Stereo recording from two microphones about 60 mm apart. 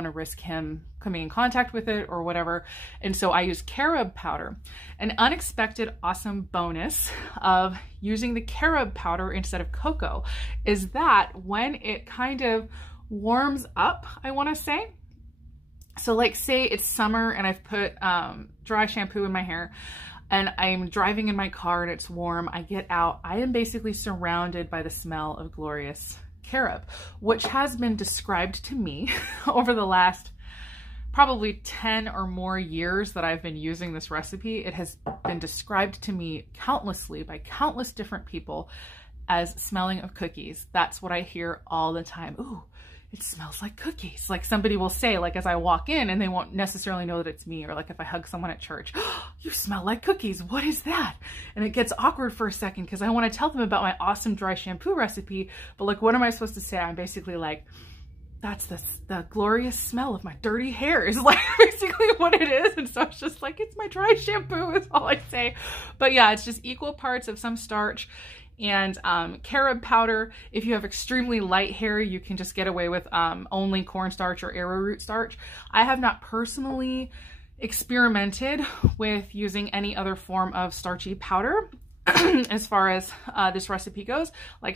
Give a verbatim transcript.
to risk him coming in contact with it or whatever. And so I use carob powder. An unexpected awesome bonus of using the carob powder instead of cocoa is that when it kind of warms up, I want to say, so like say it's summer and I've put um, dry shampoo in my hair and I'm driving in my car and it's warm, I get out, I am basically surrounded by the smell of glorious carob, which has been described to me over the last probably ten or more years that I've been using this recipe. It has been described to me countlessly by countless different people as smelling of cookies. That's what I hear all the time. Ooh, it smells like cookies. Like somebody will say, like as I walk in, and they won't necessarily know that it's me, or like if I hug someone at church, oh, you smell like cookies. What is that? And it gets awkward for a second because I want to tell them about my awesome dry shampoo recipe, but like, what am I supposed to say? I'm basically like, that's the, the glorious smell of my dirty hair is like basically what it is. And so it's just like, it's my dry shampoo is all I say. But yeah, it's just equal parts of some starch and um, carob powder. If you have extremely light hair, you can just get away with um, only cornstarch or arrowroot starch. I have not personally experimented with using any other form of starchy powder as far as uh, this recipe goes. Like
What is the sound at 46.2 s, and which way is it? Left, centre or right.
A woman's voice, left.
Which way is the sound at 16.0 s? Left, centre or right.
Left.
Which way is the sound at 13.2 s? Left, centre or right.
Left.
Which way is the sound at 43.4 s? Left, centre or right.
Left.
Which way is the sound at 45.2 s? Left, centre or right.
Centre.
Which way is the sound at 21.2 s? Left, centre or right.
Left.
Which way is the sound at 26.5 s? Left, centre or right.
Left.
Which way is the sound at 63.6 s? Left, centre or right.
Left.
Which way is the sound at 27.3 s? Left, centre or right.
Left.